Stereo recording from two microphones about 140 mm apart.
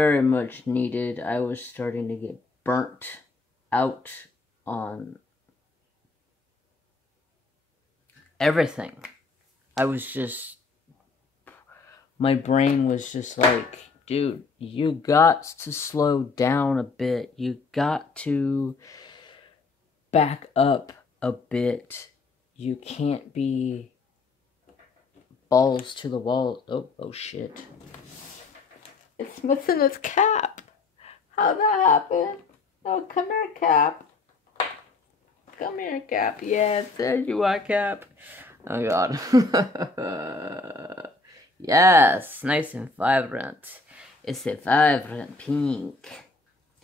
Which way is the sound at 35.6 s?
75° left (ahead or behind).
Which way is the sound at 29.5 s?
90° left.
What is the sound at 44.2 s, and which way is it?
Speech, 5° left (ahead or behind).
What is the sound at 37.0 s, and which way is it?
Speech, 20° left (ahead or behind).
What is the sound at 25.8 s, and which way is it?
Speech, 35° left (ahead or behind).